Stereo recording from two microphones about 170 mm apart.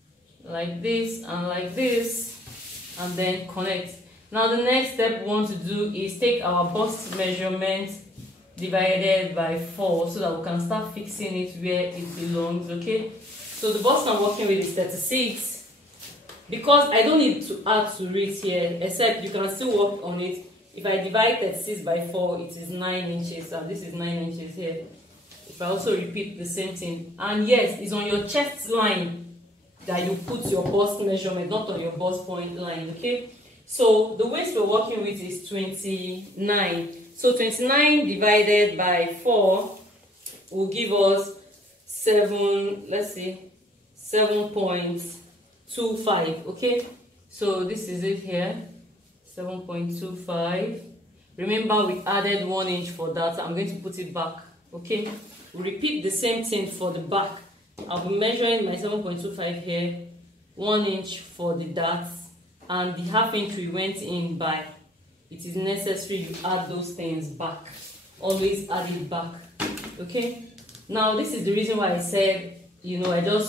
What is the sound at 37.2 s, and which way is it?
Speech, 55° right (ahead or behind).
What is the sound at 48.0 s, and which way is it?
A man's voice, 10° right (ahead or behind).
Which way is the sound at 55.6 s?
35° right (ahead or behind).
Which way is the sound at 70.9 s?
20° right (ahead or behind).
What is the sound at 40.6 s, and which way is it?
Speech, 40° right (ahead or behind).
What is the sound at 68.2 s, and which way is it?
Speech, 30° right (ahead or behind).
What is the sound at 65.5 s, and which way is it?
Speech, 25° right (ahead or behind).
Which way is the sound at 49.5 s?
5° right (ahead or behind).